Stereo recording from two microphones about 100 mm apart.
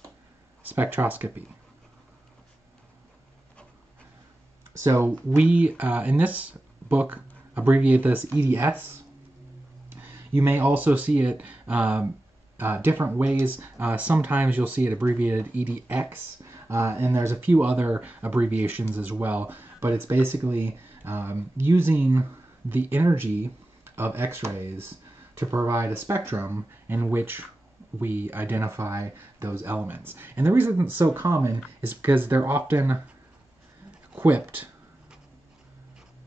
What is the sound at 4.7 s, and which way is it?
Speech, 30° right (ahead or behind).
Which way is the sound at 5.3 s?
15° right (ahead or behind).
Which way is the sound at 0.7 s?
20° right (ahead or behind).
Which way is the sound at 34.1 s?
20° right (ahead or behind).